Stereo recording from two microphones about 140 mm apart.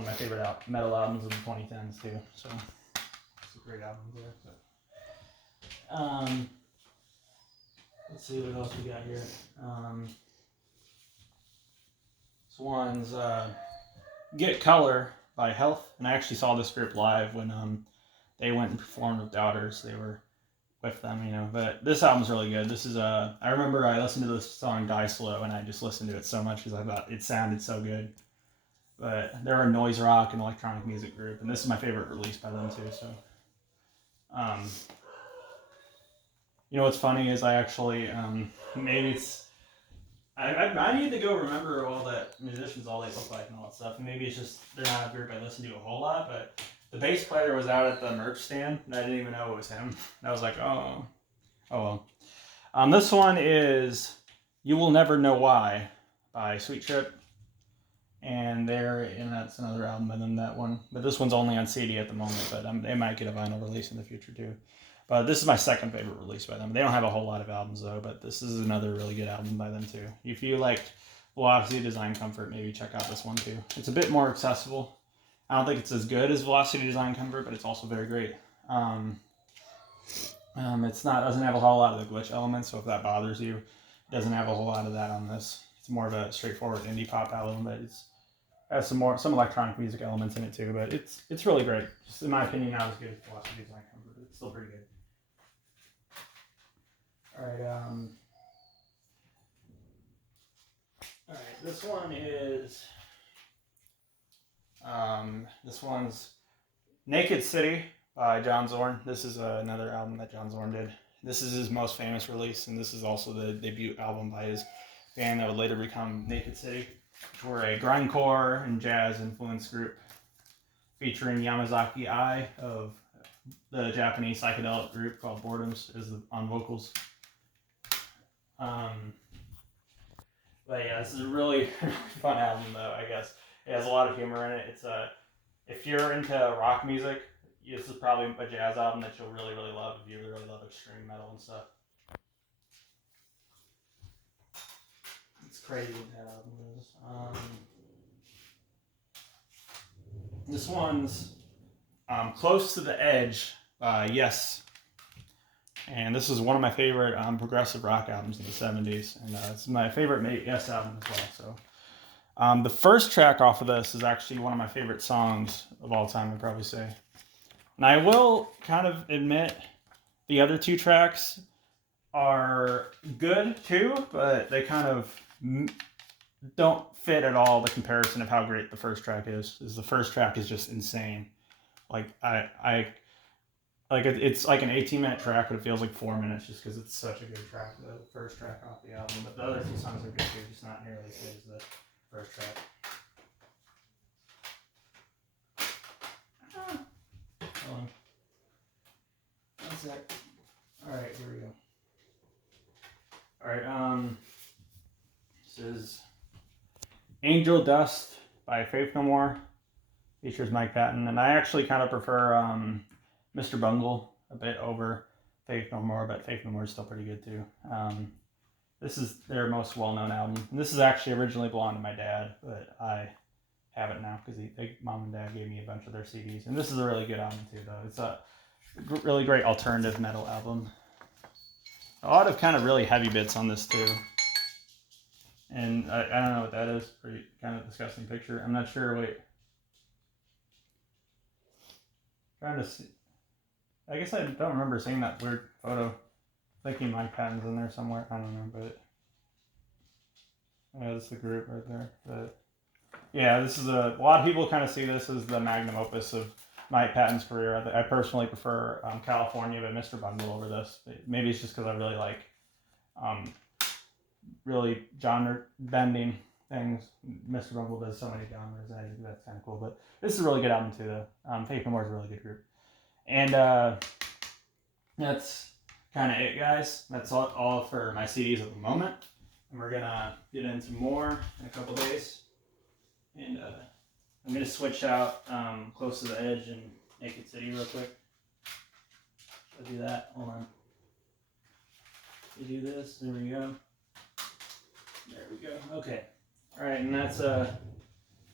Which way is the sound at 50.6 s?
40° right (ahead or behind).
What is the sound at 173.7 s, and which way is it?
Speech, 20° right (ahead or behind).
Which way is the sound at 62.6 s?
20° right (ahead or behind).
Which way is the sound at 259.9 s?
45° right (ahead or behind).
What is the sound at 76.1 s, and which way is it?
Speech, 35° right (ahead or behind).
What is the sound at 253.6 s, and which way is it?
Speech, 35° right (ahead or behind).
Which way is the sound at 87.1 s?
35° right (ahead or behind).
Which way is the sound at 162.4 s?
25° right (ahead or behind).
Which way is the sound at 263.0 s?
40° right (ahead or behind).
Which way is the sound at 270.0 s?
25° right (ahead or behind).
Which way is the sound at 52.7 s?
15° right (ahead or behind).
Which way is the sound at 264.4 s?
30° right (ahead or behind).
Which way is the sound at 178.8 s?
35° right (ahead or behind).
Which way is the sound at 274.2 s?
10° right (ahead or behind).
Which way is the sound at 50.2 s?
30° right (ahead or behind).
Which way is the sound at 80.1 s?
20° left (ahead or behind).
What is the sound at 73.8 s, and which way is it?
Speech, 30° right (ahead or behind).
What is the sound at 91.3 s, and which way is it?
Speech, 50° right (ahead or behind).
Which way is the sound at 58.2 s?
20° right (ahead or behind).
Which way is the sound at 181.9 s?
55° right (ahead or behind).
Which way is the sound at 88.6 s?
25° right (ahead or behind).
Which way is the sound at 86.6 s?
45° right (ahead or behind).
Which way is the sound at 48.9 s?
15° right (ahead or behind).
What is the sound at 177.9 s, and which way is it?
Speech, 15° right (ahead or behind).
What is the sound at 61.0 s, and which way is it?
Speech, 25° right (ahead or behind).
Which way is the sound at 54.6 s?
25° right (ahead or behind).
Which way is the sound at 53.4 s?
40° right (ahead or behind).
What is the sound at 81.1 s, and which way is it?
Speech, 40° right (ahead or behind).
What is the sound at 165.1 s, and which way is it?
Speech, 50° right (ahead or behind).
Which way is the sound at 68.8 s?
30° right (ahead or behind).